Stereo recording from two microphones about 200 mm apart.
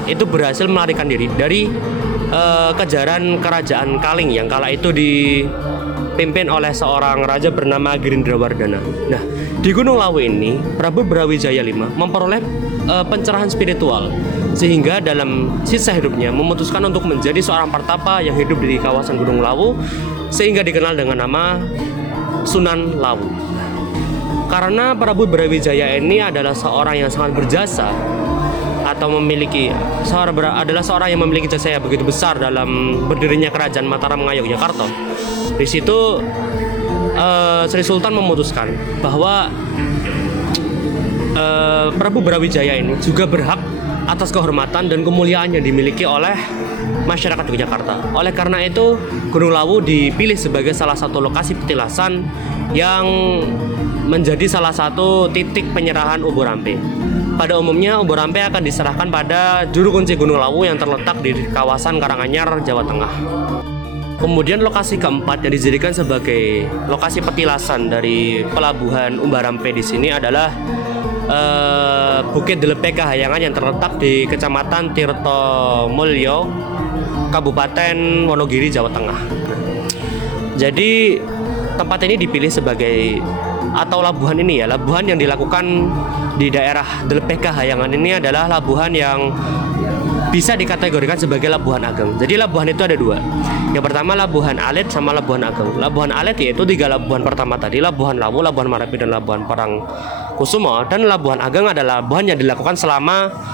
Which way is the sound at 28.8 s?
50° right (ahead or behind).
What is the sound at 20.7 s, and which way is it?
A man's voice, 50° right (ahead or behind).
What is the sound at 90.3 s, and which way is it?
Speech, 55° right (ahead or behind).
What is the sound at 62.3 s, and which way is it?
Speech, 55° right (ahead or behind).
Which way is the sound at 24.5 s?
50° right (ahead or behind).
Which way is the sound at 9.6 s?
50° right (ahead or behind).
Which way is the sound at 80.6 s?
55° right (ahead or behind).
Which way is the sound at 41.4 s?
55° right (ahead or behind).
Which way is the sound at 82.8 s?
55° right (ahead or behind).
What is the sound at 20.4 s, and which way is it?
Speech, 50° right (ahead or behind).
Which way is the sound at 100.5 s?
50° right (ahead or behind).